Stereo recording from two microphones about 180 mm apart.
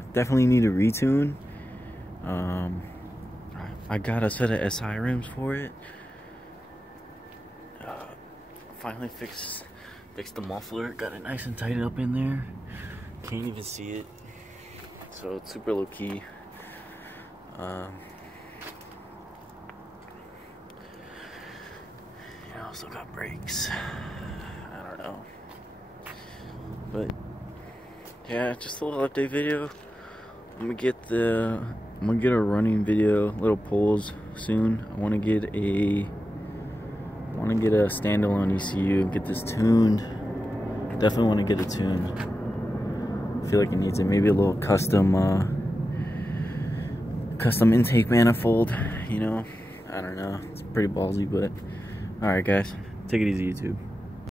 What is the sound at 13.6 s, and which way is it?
Speech, 40° right (ahead or behind).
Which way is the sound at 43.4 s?
20° left (ahead or behind).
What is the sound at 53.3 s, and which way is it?
Speech, 15° right (ahead or behind).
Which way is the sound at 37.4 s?
15° left (ahead or behind).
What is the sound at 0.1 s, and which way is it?
Speech, 15° left (ahead or behind).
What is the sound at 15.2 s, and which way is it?
Speech, centre (ahead or behind).